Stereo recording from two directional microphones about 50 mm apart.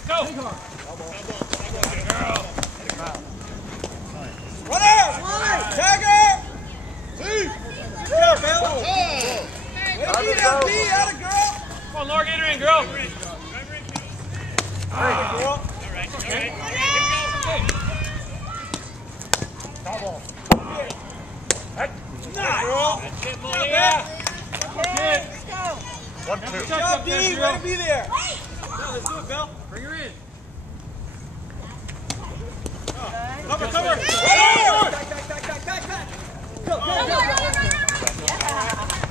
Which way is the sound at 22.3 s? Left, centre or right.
Left.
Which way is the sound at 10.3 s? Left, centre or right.
Left.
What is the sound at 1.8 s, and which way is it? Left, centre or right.
Speech, right.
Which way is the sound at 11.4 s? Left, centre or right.
Right.